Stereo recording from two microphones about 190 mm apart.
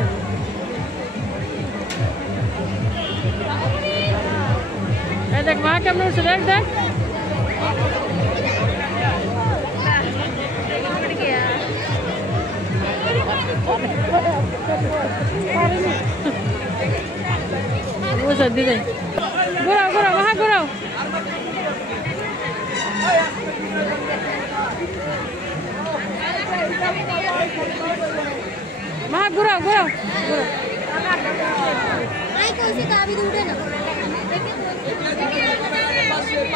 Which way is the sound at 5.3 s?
Centre (ahead or behind).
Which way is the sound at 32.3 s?
40° left (ahead or behind).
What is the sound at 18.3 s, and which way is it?
Speech, 5° left (ahead or behind).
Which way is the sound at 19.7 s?
10° right (ahead or behind).